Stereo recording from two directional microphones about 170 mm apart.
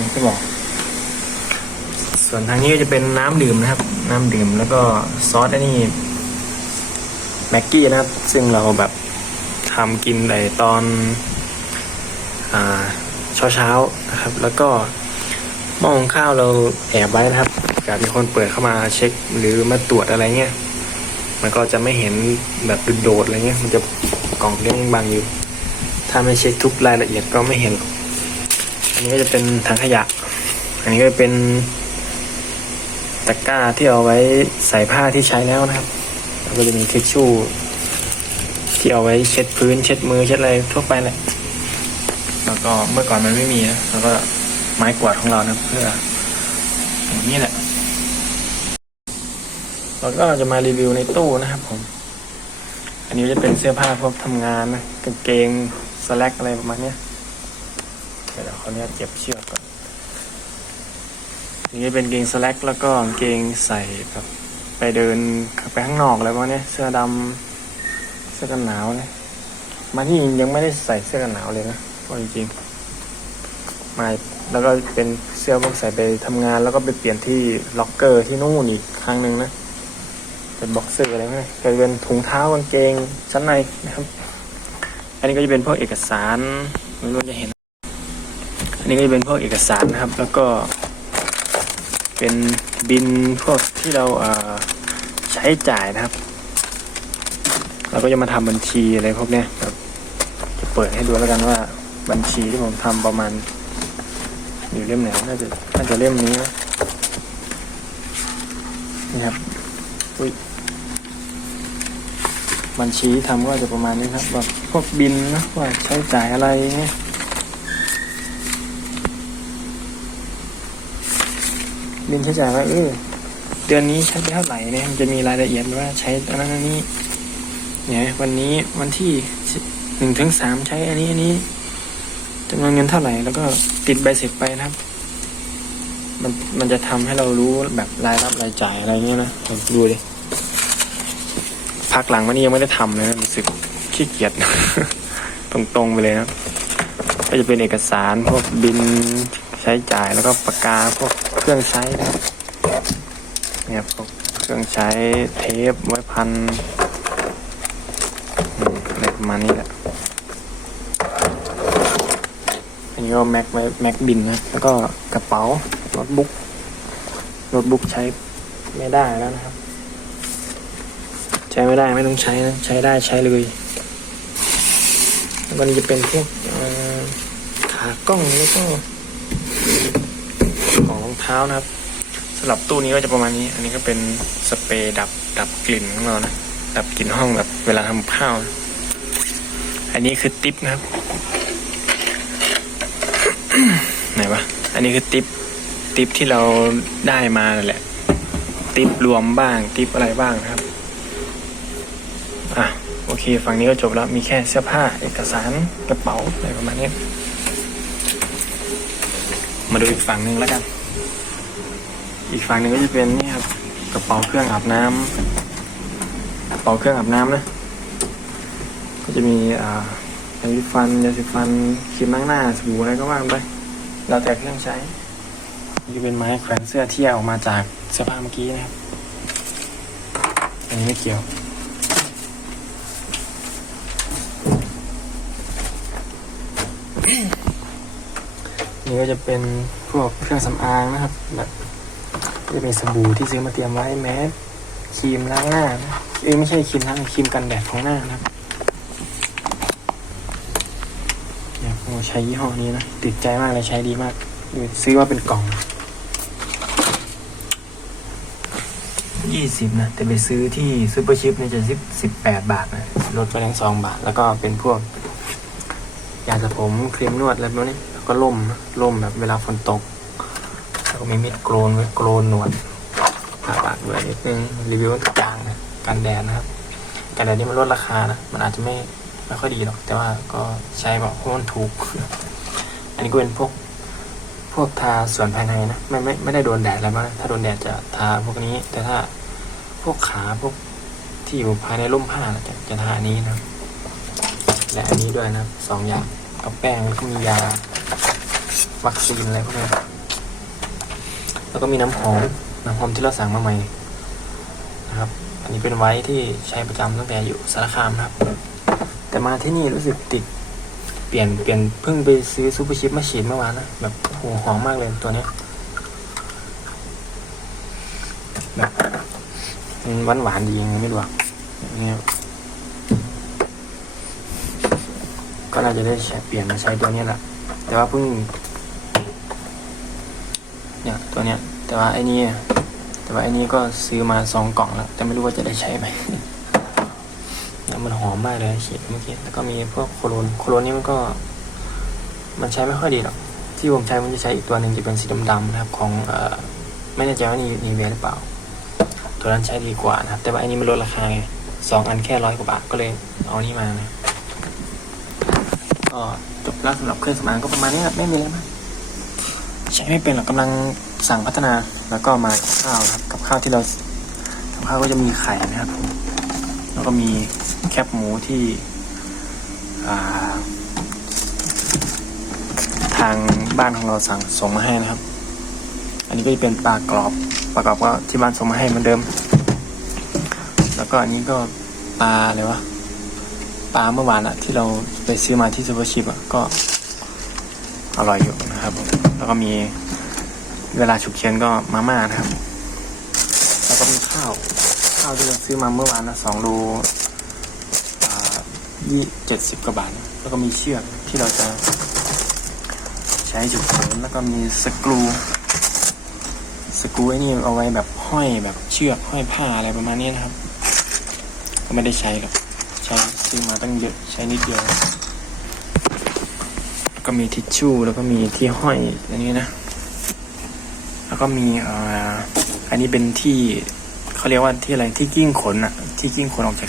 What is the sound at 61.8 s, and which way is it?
Speech, 5° left (ahead or behind).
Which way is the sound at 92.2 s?
5° left (ahead or behind).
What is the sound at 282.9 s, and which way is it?
Speech, 35° left (ahead or behind).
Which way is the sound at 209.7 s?
15° left (ahead or behind).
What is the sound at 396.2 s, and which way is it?
Speech, 15° left (ahead or behind).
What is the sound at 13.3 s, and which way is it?
Speech, 10° left (ahead or behind).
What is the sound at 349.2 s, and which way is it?
Speech, 35° left (ahead or behind).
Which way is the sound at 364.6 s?
20° left (ahead or behind).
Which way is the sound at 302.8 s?
25° left (ahead or behind).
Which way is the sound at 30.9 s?
15° left (ahead or behind).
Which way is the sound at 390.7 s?
15° left (ahead or behind).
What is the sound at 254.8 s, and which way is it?
Speech, 20° left (ahead or behind).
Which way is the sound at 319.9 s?
30° left (ahead or behind).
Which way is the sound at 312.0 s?
25° left (ahead or behind).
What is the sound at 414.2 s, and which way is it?
Speech, 30° left (ahead or behind).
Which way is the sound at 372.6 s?
5° left (ahead or behind).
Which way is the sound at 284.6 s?
20° left (ahead or behind).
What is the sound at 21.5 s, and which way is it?
Speech, 5° left (ahead or behind).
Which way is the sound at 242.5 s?
20° left (ahead or behind).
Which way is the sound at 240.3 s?
15° left (ahead or behind).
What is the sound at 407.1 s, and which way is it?
Speech, 20° left (ahead or behind).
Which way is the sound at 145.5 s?
10° left (ahead or behind).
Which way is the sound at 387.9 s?
15° left (ahead or behind).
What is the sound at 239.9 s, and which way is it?
Speech, 5° left (ahead or behind).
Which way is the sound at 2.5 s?
10° left (ahead or behind).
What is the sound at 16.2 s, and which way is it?
Speech, 20° right (ahead or behind).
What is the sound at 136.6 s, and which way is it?
Speech, 5° left (ahead or behind).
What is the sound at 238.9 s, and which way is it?
Speech, 25° left (ahead or behind).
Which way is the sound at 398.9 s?
20° left (ahead or behind).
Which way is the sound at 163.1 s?
20° left (ahead or behind).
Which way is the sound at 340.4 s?
25° left (ahead or behind).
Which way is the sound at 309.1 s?
20° left (ahead or behind).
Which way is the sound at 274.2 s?
25° left (ahead or behind).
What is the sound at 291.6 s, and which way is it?
Speech, 30° left (ahead or behind).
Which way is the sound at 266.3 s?
20° left (ahead or behind).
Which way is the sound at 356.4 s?
20° left (ahead or behind).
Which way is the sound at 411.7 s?
45° left (ahead or behind).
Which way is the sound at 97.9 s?
Centre (ahead or behind).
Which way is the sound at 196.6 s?
10° right (ahead or behind).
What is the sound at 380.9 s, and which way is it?
Speech, 15° left (ahead or behind).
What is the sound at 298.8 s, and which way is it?
Speech, 20° left (ahead or behind).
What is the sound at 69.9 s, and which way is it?
Speech, 20° left (ahead or behind).